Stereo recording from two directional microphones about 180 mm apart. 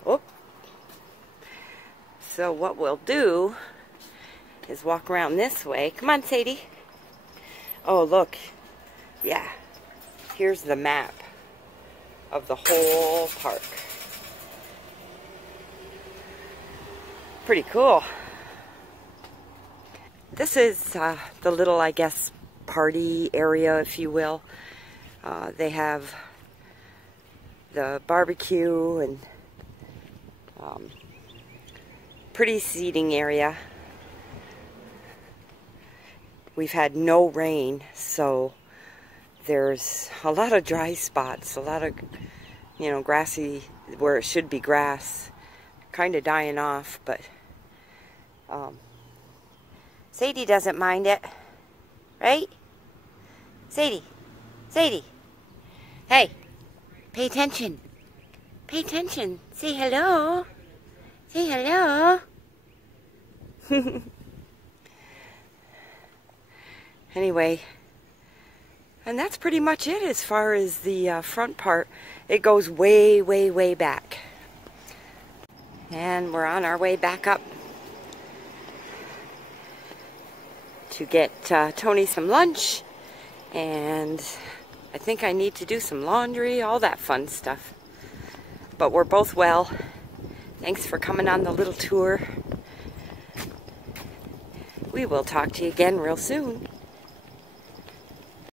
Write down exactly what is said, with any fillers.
Whoop. So what we'll do is walk around this way. Come on, Sadie. Oh, look. Yeah. Here's the map of the whole park. Pretty cool. This is uh, the little, I guess, party area, if you will. Uh, they have the barbecue and um, pretty seating area. We've had no rain, so there's a lot of dry spots, a lot of, you know, grassy, where it should be grass, kind of dying off, but um, Sadie doesn't mind it, right? Sadie, Sadie, hey, pay attention, pay attention, say hello, say hello. Anyway, and that's pretty much it as far as the uh, front part. It goes way, way, way back. And we're on our way back up to get uh, Tony some lunch. And I think I need to do some laundry, all that fun stuff. But we're both well. Thanks for coming on the little tour. We will talk to you again real soon.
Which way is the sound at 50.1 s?
Centre (ahead or behind).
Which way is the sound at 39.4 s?
5° right (ahead or behind).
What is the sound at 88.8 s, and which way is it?
Speech, centre (ahead or behind).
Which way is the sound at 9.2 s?
10° right (ahead or behind).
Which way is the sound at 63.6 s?
15° left (ahead or behind).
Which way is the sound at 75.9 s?
Centre (ahead or behind).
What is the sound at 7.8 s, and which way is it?
Speech, 5° left (ahead or behind).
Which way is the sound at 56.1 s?
Centre (ahead or behind).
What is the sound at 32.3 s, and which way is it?
Speech, centre (ahead or behind).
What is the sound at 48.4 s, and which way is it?
Speech, 20° right (ahead or behind).